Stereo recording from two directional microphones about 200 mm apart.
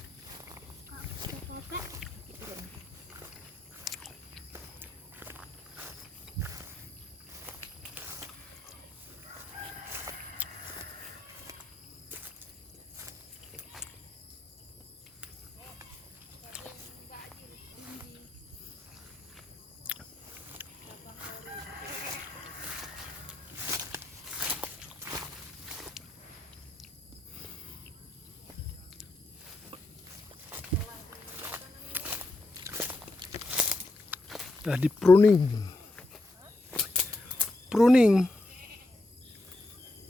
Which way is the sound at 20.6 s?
10° right (ahead or behind).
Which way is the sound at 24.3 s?
5° right (ahead or behind).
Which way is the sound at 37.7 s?
5° right (ahead or behind).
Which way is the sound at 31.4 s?
10° right (ahead or behind).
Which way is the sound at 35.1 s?
10° left (ahead or behind).